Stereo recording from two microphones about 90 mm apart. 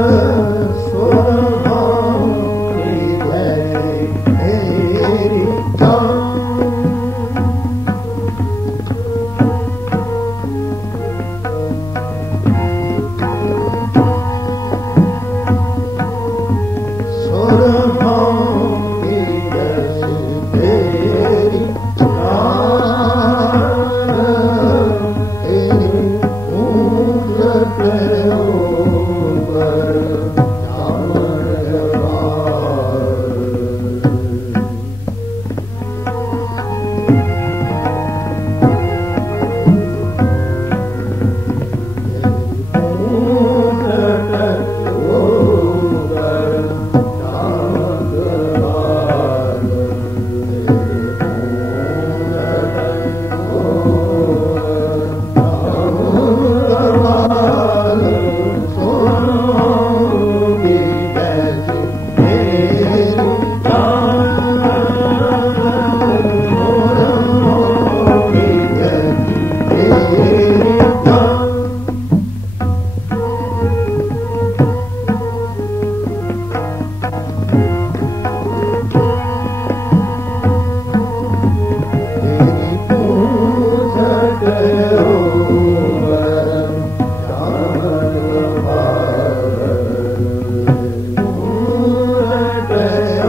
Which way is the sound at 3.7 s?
30° left (ahead or behind).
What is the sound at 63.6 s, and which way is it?
Music, 25° left (ahead or behind).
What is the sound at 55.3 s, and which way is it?
Music, 35° left (ahead or behind).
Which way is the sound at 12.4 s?
35° left (ahead or behind).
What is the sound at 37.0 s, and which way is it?
Music, 30° left (ahead or behind).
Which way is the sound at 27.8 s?
30° left (ahead or behind).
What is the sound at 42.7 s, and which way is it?
Music, 30° left (ahead or behind).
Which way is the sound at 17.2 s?
40° left (ahead or behind).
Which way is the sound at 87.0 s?
30° left (ahead or behind).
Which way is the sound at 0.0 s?
35° left (ahead or behind).